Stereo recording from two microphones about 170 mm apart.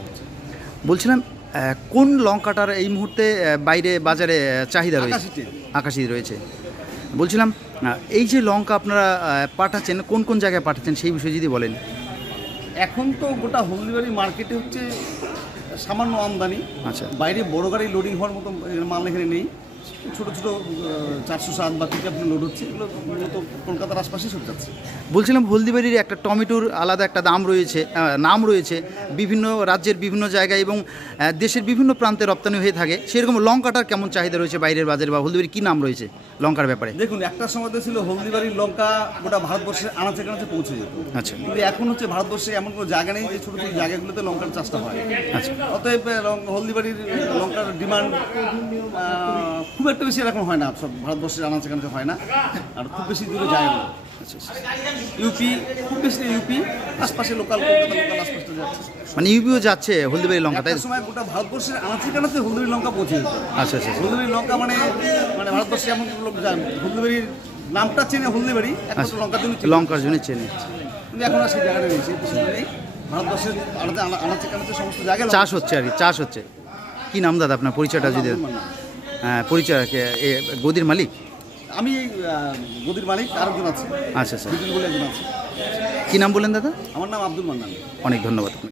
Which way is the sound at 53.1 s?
10° left (ahead or behind).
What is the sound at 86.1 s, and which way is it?
Speech, centre (ahead or behind).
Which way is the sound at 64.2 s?
10° left (ahead or behind).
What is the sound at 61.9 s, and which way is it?
A man's voice, 10° left (ahead or behind).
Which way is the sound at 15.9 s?
10° left (ahead or behind).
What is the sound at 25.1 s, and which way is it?
A man's voice, centre (ahead or behind).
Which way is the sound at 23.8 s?
10° left (ahead or behind).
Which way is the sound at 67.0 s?
10° left (ahead or behind).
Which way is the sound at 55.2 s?
10° left (ahead or behind).